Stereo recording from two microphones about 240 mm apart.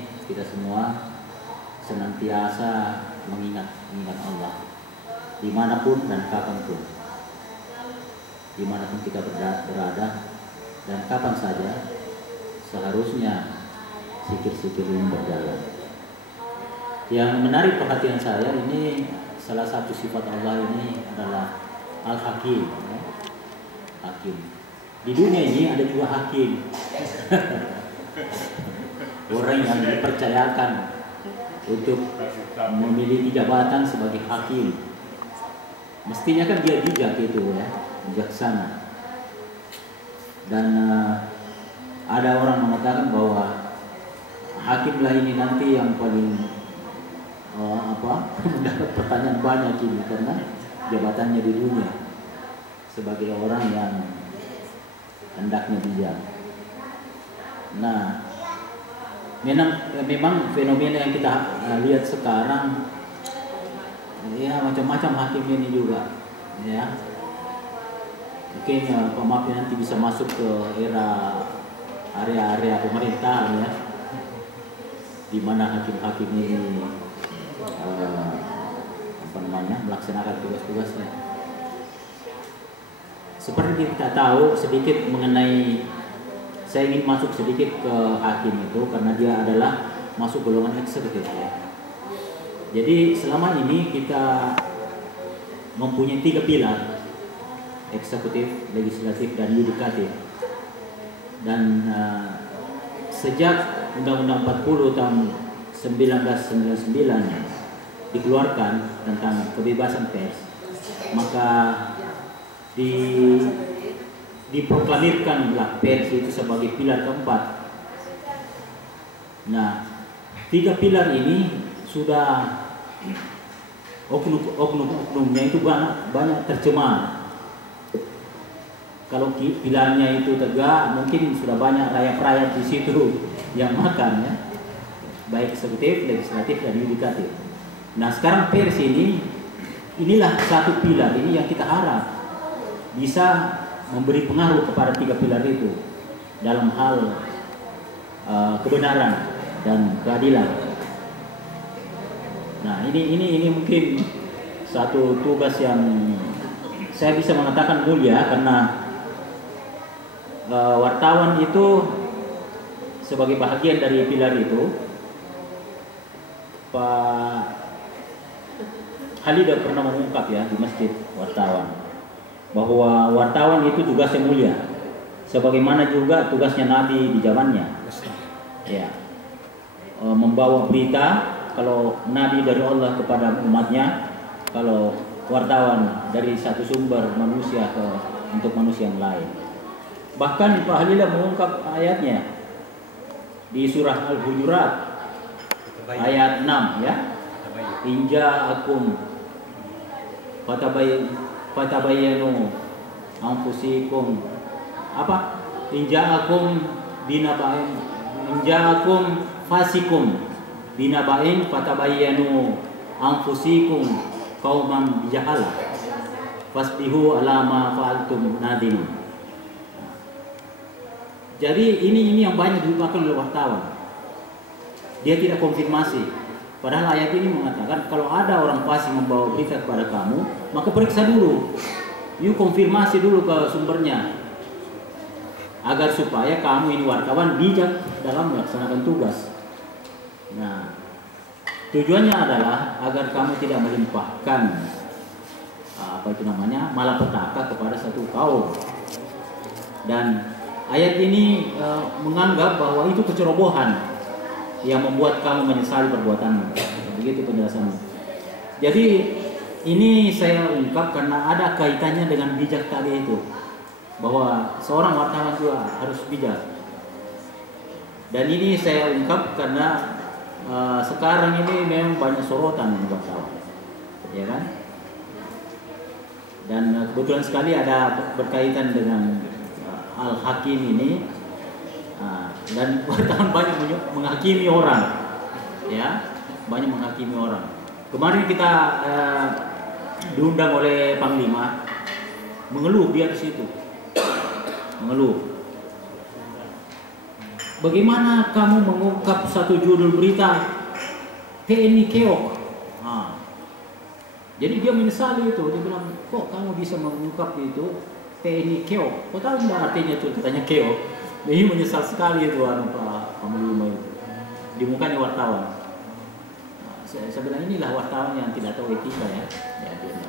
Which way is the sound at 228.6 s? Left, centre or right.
Centre.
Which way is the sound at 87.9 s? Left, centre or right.
Right.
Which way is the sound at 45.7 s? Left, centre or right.
Centre.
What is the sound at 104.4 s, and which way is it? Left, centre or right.
A man's voice, right.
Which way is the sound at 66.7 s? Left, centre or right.
Centre.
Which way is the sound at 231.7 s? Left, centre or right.
Centre.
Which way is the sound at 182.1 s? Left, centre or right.
Centre.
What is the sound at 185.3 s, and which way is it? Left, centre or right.
A man's voice, centre.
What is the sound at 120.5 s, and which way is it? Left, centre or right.
A man's voice, centre.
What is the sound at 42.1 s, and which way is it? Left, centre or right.
A man's voice, centre.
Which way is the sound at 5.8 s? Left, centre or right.
Right.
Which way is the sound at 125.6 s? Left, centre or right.
Centre.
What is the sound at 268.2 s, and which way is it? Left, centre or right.
Speech, centre.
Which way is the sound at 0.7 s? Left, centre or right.
Right.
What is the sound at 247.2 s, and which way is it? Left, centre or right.
A man's voice, centre.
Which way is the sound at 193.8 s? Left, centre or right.
Centre.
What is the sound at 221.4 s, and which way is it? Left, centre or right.
A man's voice, centre.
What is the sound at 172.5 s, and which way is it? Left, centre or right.
Speech, right.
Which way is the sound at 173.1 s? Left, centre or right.
Centre.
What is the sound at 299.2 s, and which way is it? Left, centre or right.
Speech, centre.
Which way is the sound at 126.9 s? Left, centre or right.
Right.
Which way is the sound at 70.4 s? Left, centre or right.
Right.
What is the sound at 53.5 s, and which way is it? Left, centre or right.
A man's voice, centre.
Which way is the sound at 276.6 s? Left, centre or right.
Right.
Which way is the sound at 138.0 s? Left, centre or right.
Centre.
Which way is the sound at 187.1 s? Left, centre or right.
Centre.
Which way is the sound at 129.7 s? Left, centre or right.
Centre.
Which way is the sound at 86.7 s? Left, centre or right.
Centre.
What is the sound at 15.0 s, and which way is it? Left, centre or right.
Speech, right.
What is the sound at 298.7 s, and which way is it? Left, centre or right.
Speech, right.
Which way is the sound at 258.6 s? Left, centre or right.
Centre.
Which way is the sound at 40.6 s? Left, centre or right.
Right.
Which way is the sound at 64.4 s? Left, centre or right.
Centre.